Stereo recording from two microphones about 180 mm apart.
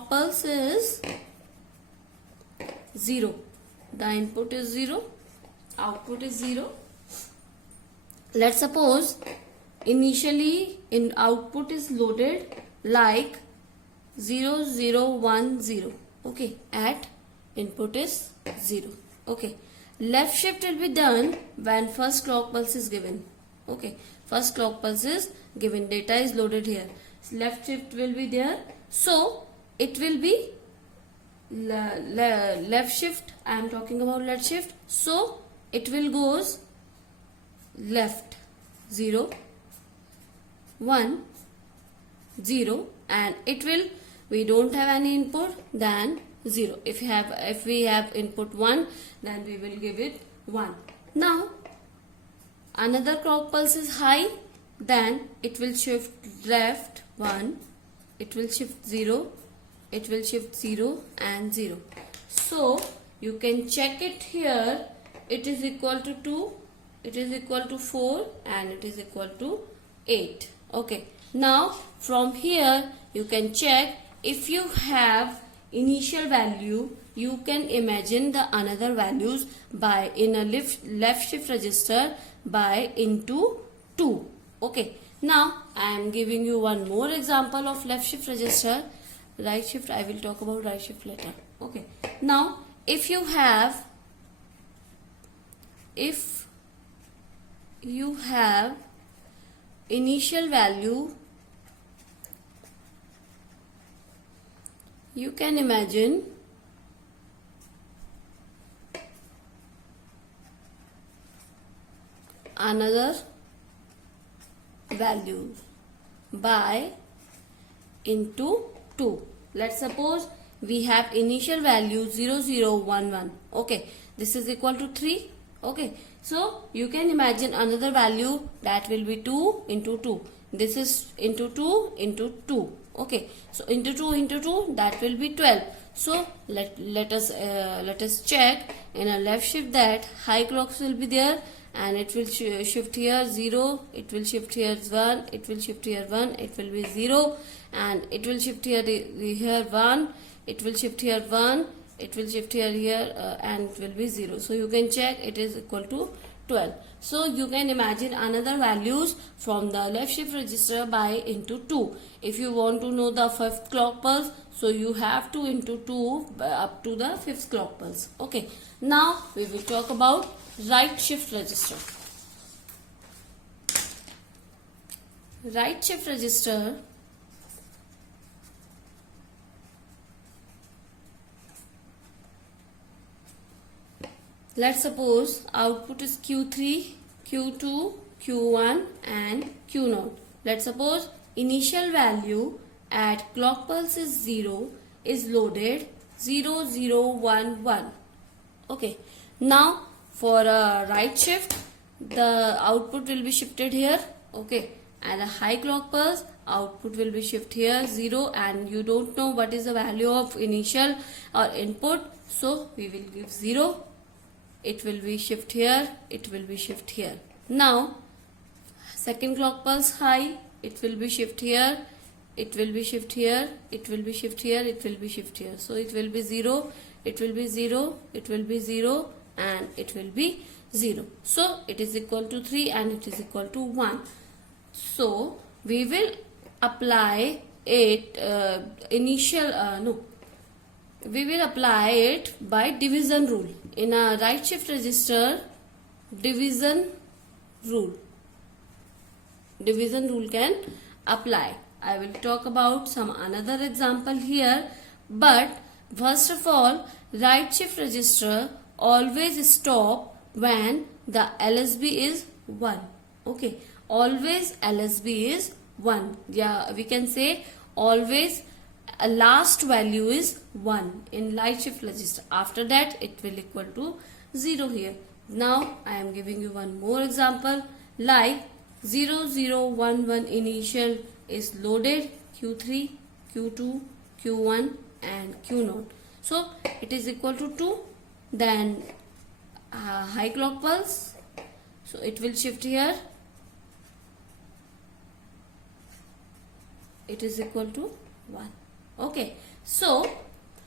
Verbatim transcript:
pulse is zero. The input is zero, output is zero. Let's suppose initially in output is loaded like zero zero one zero. Okay, at input is zero. Okay, left shift will be done when first clock pulse is given. Okay, first clock pulse is given, data is loaded here, left shift will be there, so it will be le le left shift. I am talking about left shift, so it will goes left zero one zero, and it will, we don't have any input, then zero. If you have, if we have input one, then we will give it one. Now another clock pulse is high, then it will shift left one, it will shift zero, it will shift zero and zero. So you can check it here, it is equal to two, it is equal to four, and it is equal to eight. Okay, now from here you can check, if you have initial value, you can imagine the another values by in a left, left shift register by into two. Okay, now I am giving you one more example of left shift register. Right shift, I will talk about right shift later. Okay, now if you have, if you have initial value, you can imagine another value by into two. Let's suppose we have initial value zero zero one one. Okay, this is equal to three. Okay, so you can imagine another value that will be two into two. This is into two into two. Okay, so into two into two, that will be twelve. So let let us uh, let us check in a left shift that high clocks will be there, and it will sh shift here zero, it will shift here one, it will shift here one, it will be zero, and it will shift here here one, it will shift here one, it will shift here here uh, and it will be zero. So you can check it is equal to twelve. So you can imagine another values from the left shift register by into two. If you want to know the fifth clock pulse, so you have to into two up to the fifth clock pulse. Okay, now we will talk about right shift register. Right shift register let's suppose output is Q three, Q two, Q one and Q zero. Let's suppose initial value at clock pulse is zero is loaded zero zero one one. Okay, now for a right shift the output will be shifted here. Okay, and a high clock pulse output will be shifted here zero, and you don't know what is the value of initial or input, so we will give zero. It will be shift here, it will be shift here. Now second clock pulse high, it will be shift here, it will be shift here, it will be shift here, it will be shift here. So it will be zero, it will be zero, it will be zero and it will be zero. So it is equal to three and it is equal to one. So we will apply it uh, initial uh, no we will apply it by division rule. In a right shift register, division rule division rule can apply. I will talk about some another example here, but first of all, right shift register always stop when the L S B is one. Okay, always L S B is one. Yeah, we can say always a last value is one in right shift register. After that it will equal to zero here. Now I am giving you one more example, like zero zero one one initial is loaded Q three, Q two, Q one and Q zero. So it is equal to two. Then uh, high clock pulse, so it will shift here, it is equal to one. Okay, so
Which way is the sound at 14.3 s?
60° right (ahead or behind).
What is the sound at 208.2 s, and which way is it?
A woman's voice, 55° right (ahead or behind).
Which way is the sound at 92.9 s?
50° right (ahead or behind).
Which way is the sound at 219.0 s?
50° right (ahead or behind).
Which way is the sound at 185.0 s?
50° right (ahead or behind).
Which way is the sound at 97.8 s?
50° right (ahead or behind).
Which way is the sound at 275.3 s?
55° right (ahead or behind).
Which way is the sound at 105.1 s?
50° right (ahead or behind).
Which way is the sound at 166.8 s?
45° right (ahead or behind).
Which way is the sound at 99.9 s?
50° right (ahead or behind).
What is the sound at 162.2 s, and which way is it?
Speech, 35° right (ahead or behind).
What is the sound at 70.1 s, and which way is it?
A woman's voice, 40° right (ahead or behind).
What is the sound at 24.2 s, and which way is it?
A woman's voice, 55° right (ahead or behind).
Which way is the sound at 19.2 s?
50° right (ahead or behind).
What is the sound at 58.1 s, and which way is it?
A woman's voice, 55° right (ahead or behind).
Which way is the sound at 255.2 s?
50° right (ahead or behind).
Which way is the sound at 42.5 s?
55° right (ahead or behind).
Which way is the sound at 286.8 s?
55° right (ahead or behind).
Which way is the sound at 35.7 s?
55° right (ahead or behind).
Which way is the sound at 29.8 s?
55° right (ahead or behind).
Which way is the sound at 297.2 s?
55° right (ahead or behind).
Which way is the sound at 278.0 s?
55° right (ahead or behind).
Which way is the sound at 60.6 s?
55° right (ahead or behind).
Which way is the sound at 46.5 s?
40° right (ahead or behind).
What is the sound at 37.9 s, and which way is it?
A woman's voice, 55° right (ahead or behind).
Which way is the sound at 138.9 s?
45° right (ahead or behind).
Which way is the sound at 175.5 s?
50° right (ahead or behind).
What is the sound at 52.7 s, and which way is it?
A woman's voice, 55° right (ahead or behind).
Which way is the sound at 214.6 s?
50° right (ahead or behind).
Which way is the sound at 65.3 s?
45° right (ahead or behind).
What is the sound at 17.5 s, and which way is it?
A woman's voice, 35° right (ahead or behind).